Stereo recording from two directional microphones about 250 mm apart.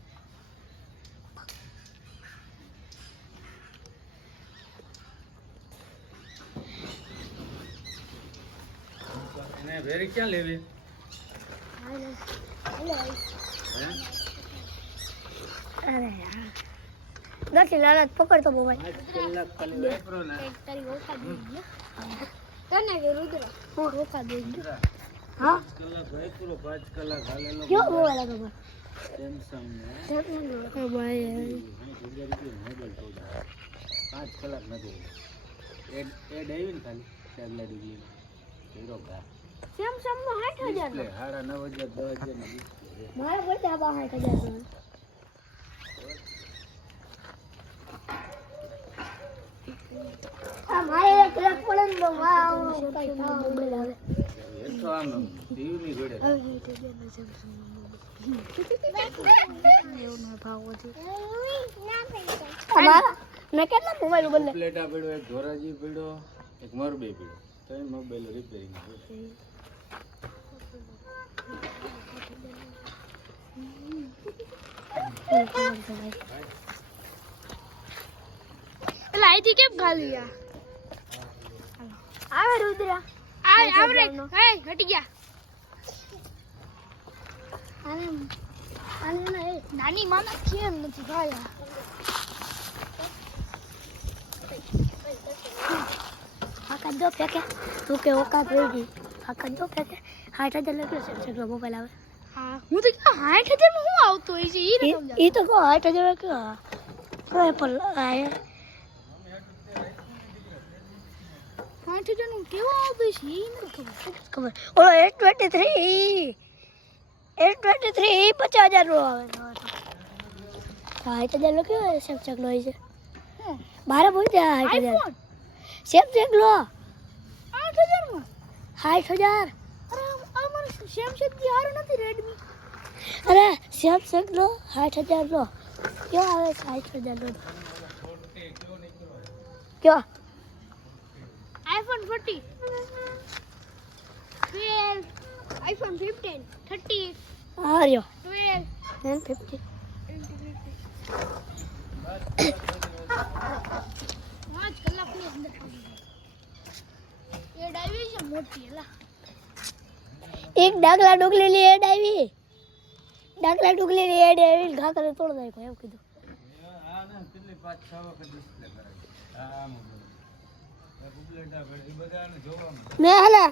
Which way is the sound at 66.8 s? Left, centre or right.
Right.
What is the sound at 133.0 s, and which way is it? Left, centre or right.
Speech, centre.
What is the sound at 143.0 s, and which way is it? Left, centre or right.
Vehicle, centre.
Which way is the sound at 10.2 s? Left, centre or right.
Right.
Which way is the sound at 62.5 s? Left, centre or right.
Centre.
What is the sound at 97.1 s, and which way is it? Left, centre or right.
Speech, centre.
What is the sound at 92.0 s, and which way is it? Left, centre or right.
Walk, centre.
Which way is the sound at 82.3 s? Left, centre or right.
Centre.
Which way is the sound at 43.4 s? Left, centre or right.
Left.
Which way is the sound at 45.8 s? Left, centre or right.
Centre.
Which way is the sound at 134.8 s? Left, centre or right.
Centre.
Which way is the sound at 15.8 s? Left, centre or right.
Right.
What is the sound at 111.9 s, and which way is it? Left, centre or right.
Speech, right.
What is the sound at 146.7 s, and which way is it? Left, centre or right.
Speech, centre.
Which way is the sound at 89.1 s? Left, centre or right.
Centre.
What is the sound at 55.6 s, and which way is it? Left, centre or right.
Speech, centre.